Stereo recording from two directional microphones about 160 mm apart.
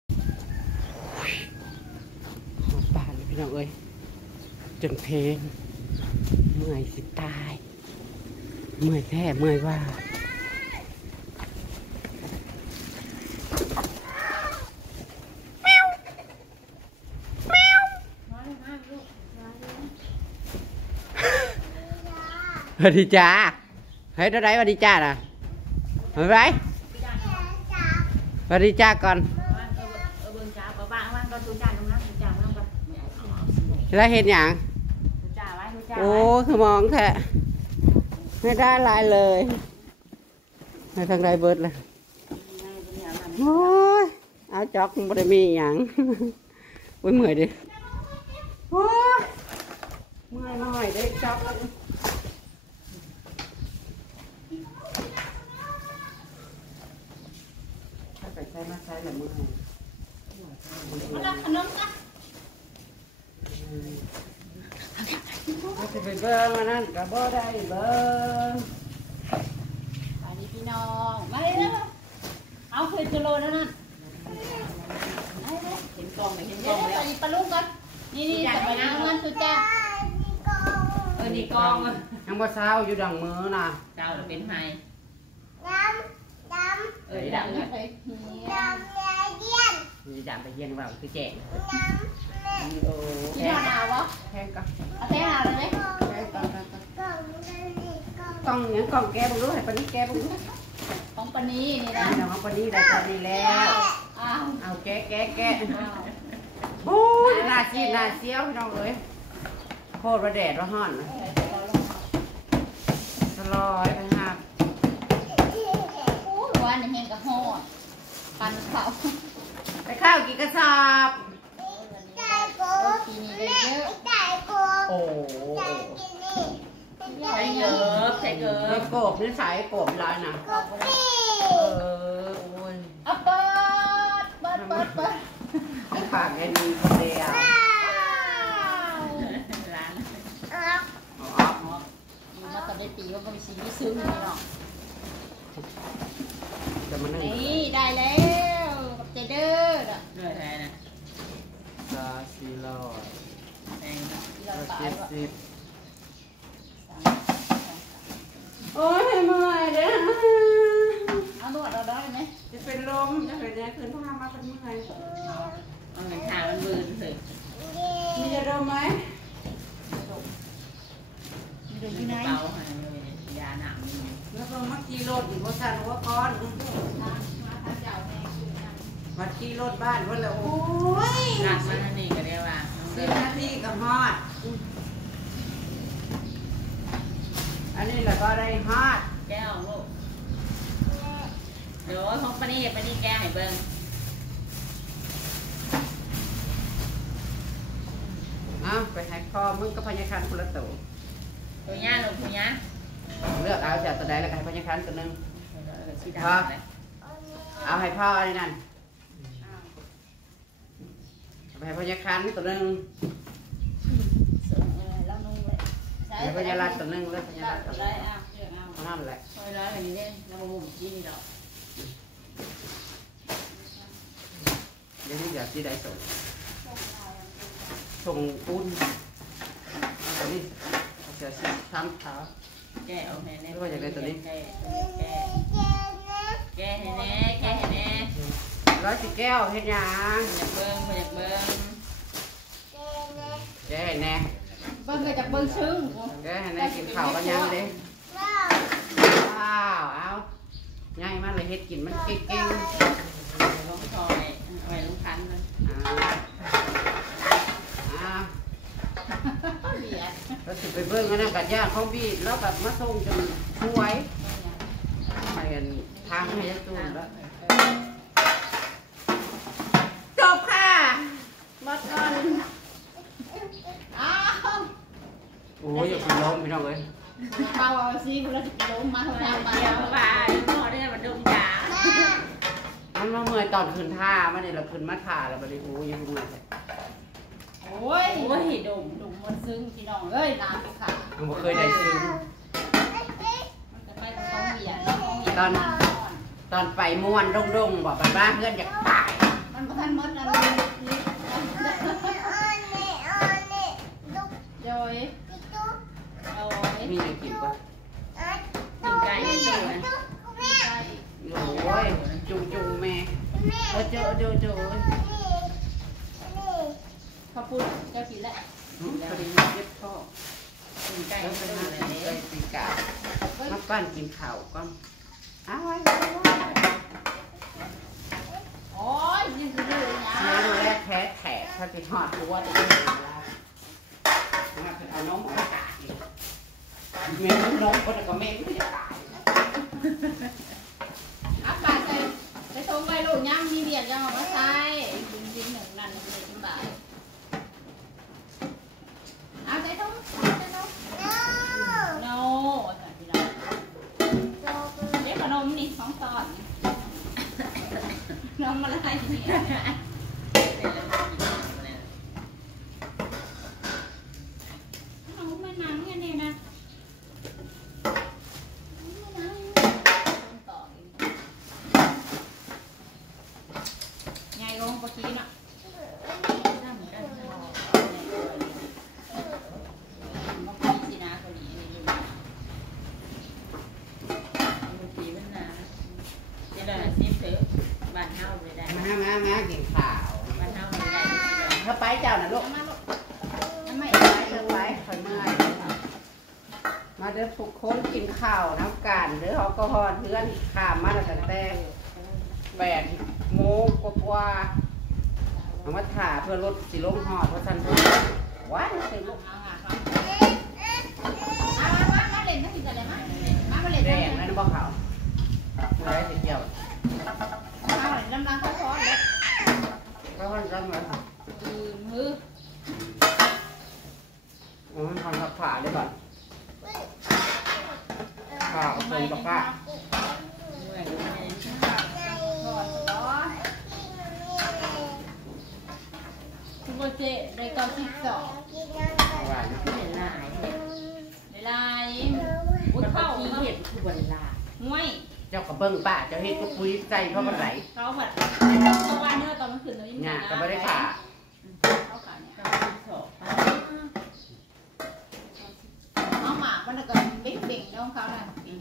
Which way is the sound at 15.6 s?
Centre (ahead or behind).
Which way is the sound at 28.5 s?
5° right (ahead or behind).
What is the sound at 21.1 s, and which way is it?
Gasp, 5° right (ahead or behind).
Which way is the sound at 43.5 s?
20° left (ahead or behind).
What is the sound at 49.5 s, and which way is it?
Crushing, 5° right (ahead or behind).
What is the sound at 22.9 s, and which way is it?
Speech, 5° right (ahead or behind).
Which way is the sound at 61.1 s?
40° left (ahead or behind).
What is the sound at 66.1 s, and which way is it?
Speech, 10° left (ahead or behind).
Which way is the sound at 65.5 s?
20° left (ahead or behind).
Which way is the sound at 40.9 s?
20° right (ahead or behind).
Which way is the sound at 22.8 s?
5° right (ahead or behind).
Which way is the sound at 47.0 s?
Centre (ahead or behind).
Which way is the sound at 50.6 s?
15° left (ahead or behind).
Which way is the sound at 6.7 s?
10° left (ahead or behind).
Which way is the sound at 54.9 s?
20° left (ahead or behind).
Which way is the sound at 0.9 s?
5° right (ahead or behind).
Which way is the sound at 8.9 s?
Centre (ahead or behind).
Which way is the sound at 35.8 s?
Centre (ahead or behind).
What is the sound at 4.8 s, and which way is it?
Speech, centre (ahead or behind).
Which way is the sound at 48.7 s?
15° left (ahead or behind).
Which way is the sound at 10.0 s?
85° right.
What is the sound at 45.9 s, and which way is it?
Speech, 15° left (ahead or behind).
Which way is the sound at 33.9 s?
Centre (ahead or behind).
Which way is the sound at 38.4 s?
20° right (ahead or behind).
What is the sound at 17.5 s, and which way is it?
Cat, 5° right (ahead or behind).